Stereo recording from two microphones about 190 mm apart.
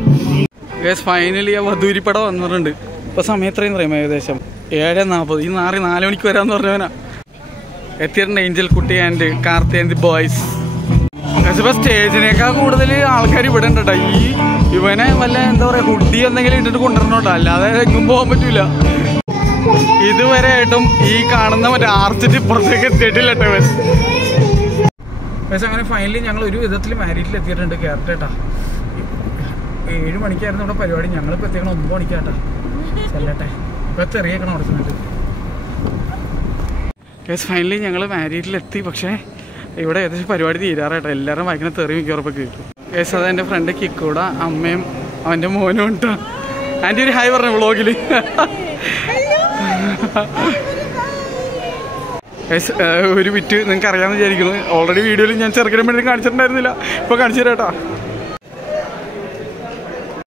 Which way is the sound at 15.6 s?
15° left (ahead or behind).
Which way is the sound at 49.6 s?
5° left (ahead or behind).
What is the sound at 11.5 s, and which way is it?
Speech, 5° left (ahead or behind).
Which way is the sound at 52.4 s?
10° left (ahead or behind).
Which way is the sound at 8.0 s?
5° left (ahead or behind).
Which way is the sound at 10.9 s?
25° left (ahead or behind).